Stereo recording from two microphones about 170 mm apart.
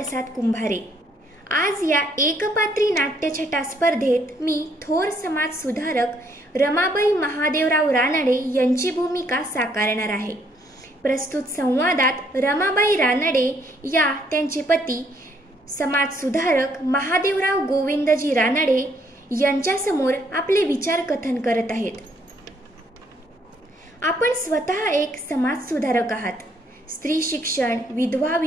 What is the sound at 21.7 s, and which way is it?
A woman's voice, 50° right (ahead or behind).